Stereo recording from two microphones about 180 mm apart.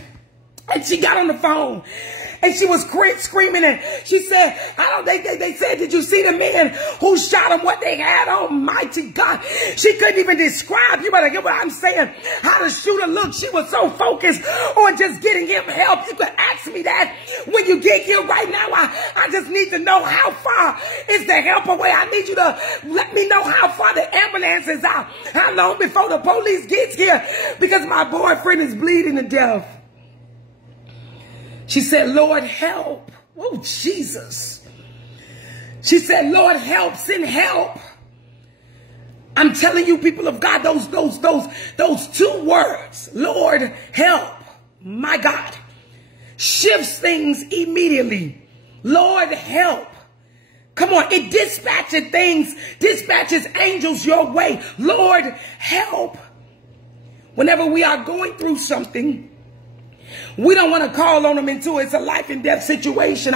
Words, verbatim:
And she got on the phone and she was screaming and she said, I don't think they, they said, did you see the men who shot him, what they had? Almighty God. She couldn't even describe, you better get what I'm saying, how the shooter looked. She was so focused on just getting him help. You could ask me that when you get here right now. I, I just need to know how far is the help away. I need you to let me know how far the ambulance is out. How long before the police gets here? Because my boyfriend is bleeding to death. She said, Lord, help. Oh, Jesus. She said, Lord, help, send help. I'm telling you, people of God, those, those, those, those two words, Lord, help, my God, shifts things immediately. Lord, help. Come on, it dispatches things, dispatches angels your way. Lord, help. Whenever we are going through something, we don't want to call on them until it's a life and death situation.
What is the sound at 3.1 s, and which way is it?
Speech, 20° left (ahead or behind).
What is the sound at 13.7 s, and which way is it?
Speech, 10° left (ahead or behind).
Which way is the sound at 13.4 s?
25° left (ahead or behind).